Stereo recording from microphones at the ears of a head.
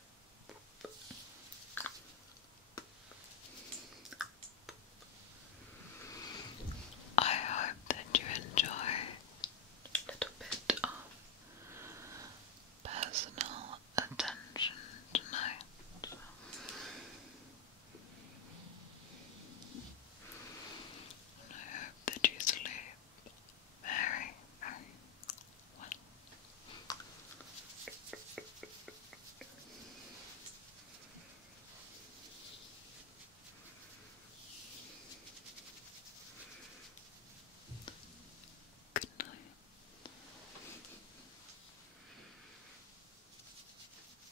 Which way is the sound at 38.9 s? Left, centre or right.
Left.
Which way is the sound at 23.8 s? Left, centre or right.
Left.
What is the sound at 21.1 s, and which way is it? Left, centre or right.
Whispering, left.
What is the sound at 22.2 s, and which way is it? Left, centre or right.
Whispering, left.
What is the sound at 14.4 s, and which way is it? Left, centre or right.
Whispering, left.